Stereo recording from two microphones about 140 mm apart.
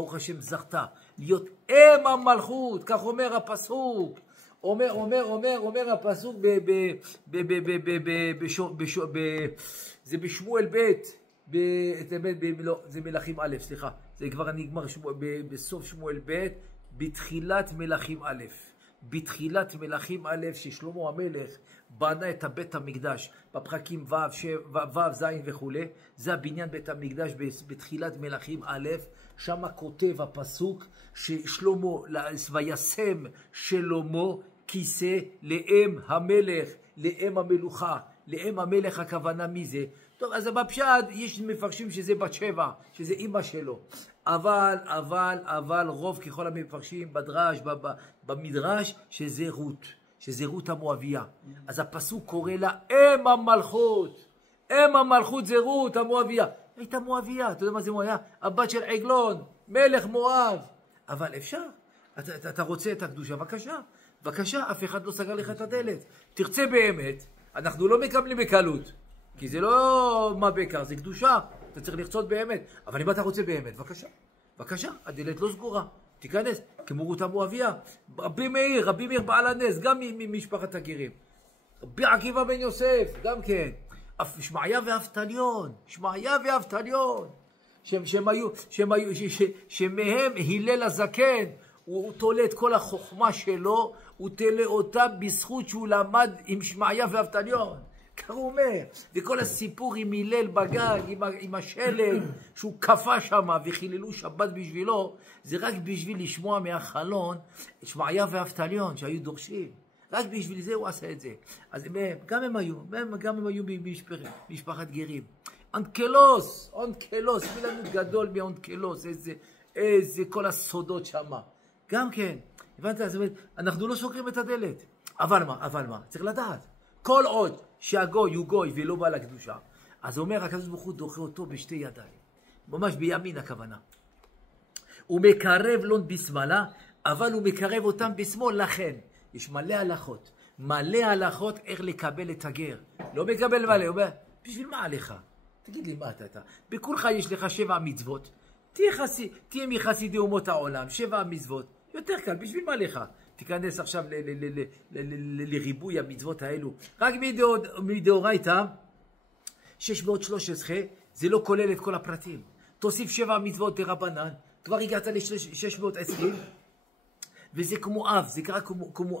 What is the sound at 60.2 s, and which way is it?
Speech, 25° right (ahead or behind).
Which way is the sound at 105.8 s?
10° right (ahead or behind).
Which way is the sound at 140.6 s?
15° right (ahead or behind).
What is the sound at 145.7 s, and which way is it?
Speech, 25° right (ahead or behind).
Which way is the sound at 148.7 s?
15° right (ahead or behind).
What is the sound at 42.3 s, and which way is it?
Speech, 10° right (ahead or behind).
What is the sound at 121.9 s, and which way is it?
A man's voice, 10° right (ahead or behind).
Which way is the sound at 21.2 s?
30° right (ahead or behind).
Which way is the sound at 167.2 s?
10° right (ahead or behind).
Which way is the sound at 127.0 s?
15° right (ahead or behind).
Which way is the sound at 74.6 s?
10° right (ahead or behind).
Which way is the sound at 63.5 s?
15° right (ahead or behind).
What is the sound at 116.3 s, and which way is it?
Speech, 25° right (ahead or behind).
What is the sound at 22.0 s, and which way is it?
Speech, 10° right (ahead or behind).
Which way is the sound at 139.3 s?
25° right (ahead or behind).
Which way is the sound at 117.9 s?
10° right (ahead or behind).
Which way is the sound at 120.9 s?
25° right (ahead or behind).